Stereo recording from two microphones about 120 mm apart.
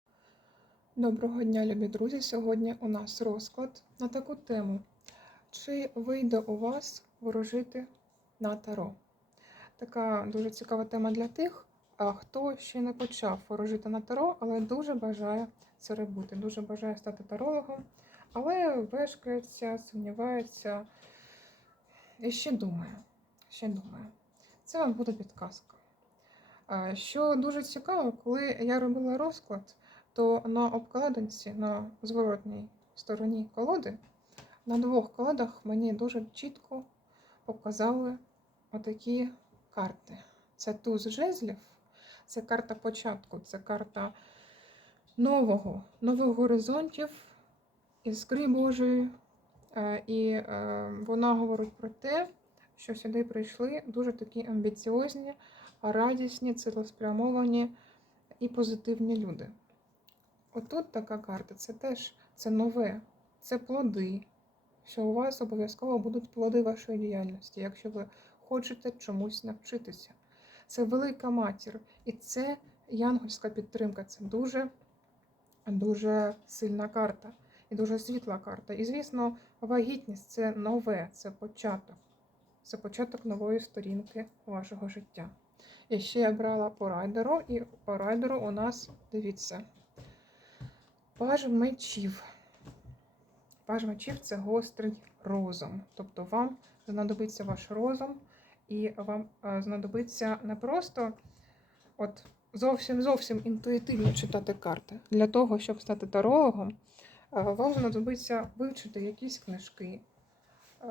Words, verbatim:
Доброго дня, любі друзі! Сьогодні у нас розклад на таку тему. Чи вийде у вас ворожити на таро? Така дуже цікава тема для тих, хто ще не почав ворожити на таро, але дуже бажає це робити, дуже бажає стати тарологом, але вешкається, сумнівається і ще думає, ще думає. Це вам буде підказка. Що дуже цікаво, коли я робила розклад, то на обкладинці, на зворотній стороні колоди, на двох колодах мені дуже чітко показали отакі карти. Це туз жезлів, це карта початку, це карта нового, нових горизонтів, іскри Божої. І вона говорить про те, що сюди прийшли дуже такі амбіціозні, радісні, цілеспрямовані і позитивні люди. Отут така карта, це теж це нове, це плоди, що у вас обов'язково будуть плоди вашої діяльності, якщо ви хочете чомусь навчитися. Це велика матір, і це янгольська підтримка, це дуже, дуже сильна карта, і дуже світла карта. І, звісно, вагітність – це нове, це початок, це початок нової сторінки вашого життя. І ще я брала по райдеру, і по райдеру у нас, дивіться, Паж мечів. Паж мечів – це гострий розум. Тобто вам знадобиться ваш розум, і вам знадобиться не просто от зовсім-зовсім інтуїтивно читати карти. Для того, щоб стати тарологом, вам знадобиться вивчити якісь книжки,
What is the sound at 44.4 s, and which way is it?
Speech, 50° right (ahead or behind).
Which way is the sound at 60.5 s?
25° right (ahead or behind).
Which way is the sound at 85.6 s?
40° right (ahead or behind).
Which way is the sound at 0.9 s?
40° right (ahead or behind).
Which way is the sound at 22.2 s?
25° right (ahead or behind).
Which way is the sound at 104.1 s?
45° left (ahead or behind).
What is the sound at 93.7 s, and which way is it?
Speech, 15° right (ahead or behind).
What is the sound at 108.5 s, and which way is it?
Speech, 30° right (ahead or behind).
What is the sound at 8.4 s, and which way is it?
Speech, 30° right (ahead or behind).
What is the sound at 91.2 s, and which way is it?
A woman's voice, 30° right (ahead or behind).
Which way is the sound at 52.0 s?
25° right (ahead or behind).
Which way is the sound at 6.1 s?
30° right (ahead or behind).